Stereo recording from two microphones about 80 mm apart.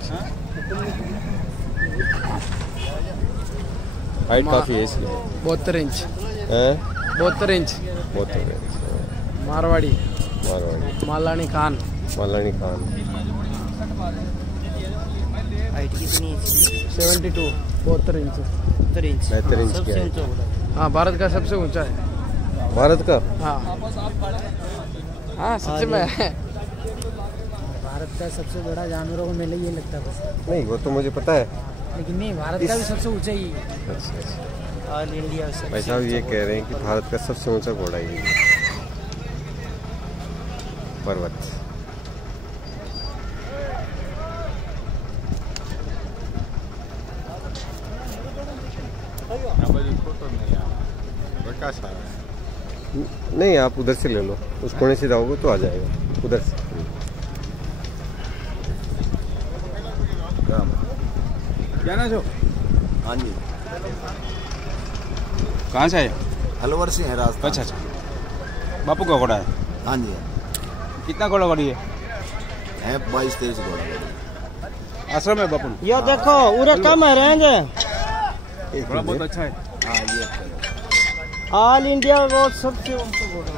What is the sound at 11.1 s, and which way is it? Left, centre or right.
Speech, centre.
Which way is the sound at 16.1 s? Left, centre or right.
Left.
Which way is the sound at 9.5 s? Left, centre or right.
Centre.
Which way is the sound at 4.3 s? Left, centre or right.
Left.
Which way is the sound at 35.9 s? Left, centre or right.
Left.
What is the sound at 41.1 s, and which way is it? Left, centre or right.
Speech, left.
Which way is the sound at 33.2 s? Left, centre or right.
Right.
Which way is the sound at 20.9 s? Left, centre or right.
Centre.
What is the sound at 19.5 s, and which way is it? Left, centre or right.
Speech, left.